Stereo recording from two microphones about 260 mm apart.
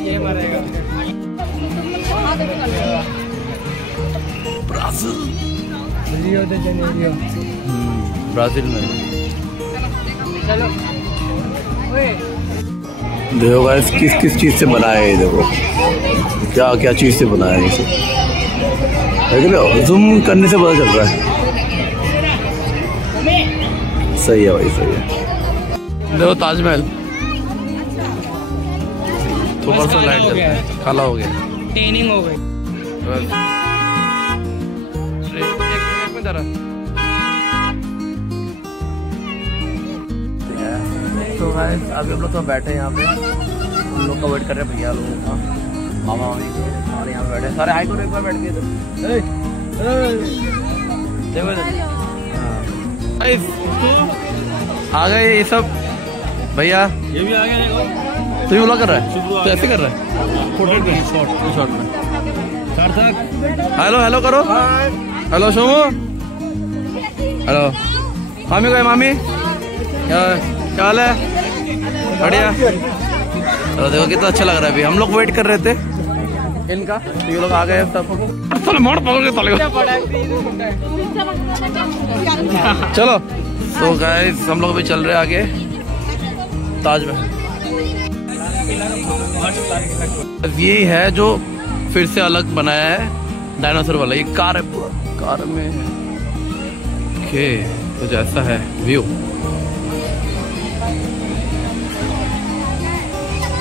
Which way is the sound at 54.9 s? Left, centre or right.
Centre.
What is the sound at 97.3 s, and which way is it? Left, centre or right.
Speech, centre.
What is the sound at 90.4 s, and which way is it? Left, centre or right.
Speech, centre.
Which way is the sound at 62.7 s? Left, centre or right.
Right.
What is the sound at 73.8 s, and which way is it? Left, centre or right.
Speech, centre.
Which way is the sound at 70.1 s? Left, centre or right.
Centre.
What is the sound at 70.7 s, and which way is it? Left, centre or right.
Speech, centre.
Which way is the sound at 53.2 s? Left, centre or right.
Right.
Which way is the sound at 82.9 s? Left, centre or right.
Centre.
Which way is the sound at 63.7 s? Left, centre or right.
Centre.